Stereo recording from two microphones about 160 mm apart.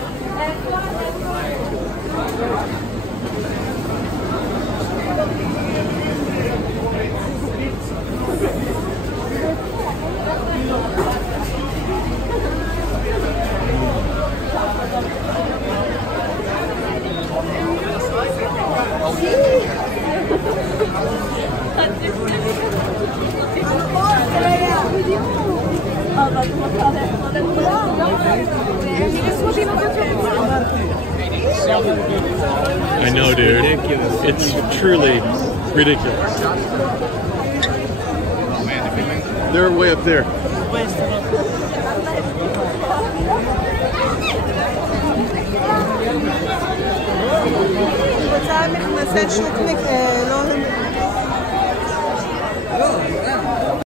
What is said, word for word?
I know, dude. Ridiculous. It's truly ridiculous. They're way up there. רוצה מכנסי שוק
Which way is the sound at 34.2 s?
40° left (ahead or behind).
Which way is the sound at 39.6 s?
25° left (ahead or behind).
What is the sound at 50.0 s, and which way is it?
Speech, 20° left (ahead or behind).